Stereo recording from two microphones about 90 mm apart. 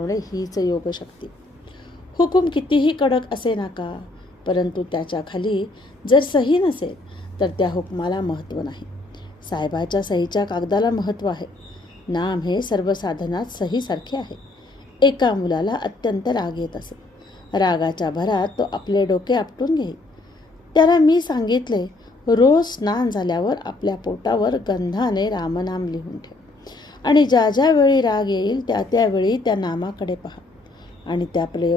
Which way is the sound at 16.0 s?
55° left (ahead or behind).